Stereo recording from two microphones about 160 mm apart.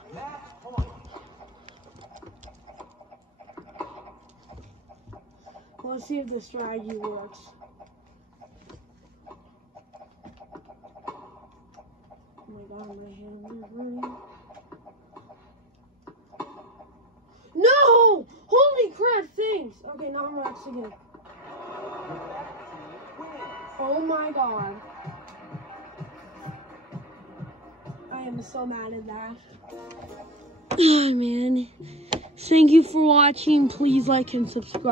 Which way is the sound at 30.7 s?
40° right (ahead or behind).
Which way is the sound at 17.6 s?
45° right (ahead or behind).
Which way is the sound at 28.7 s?
45° right (ahead or behind).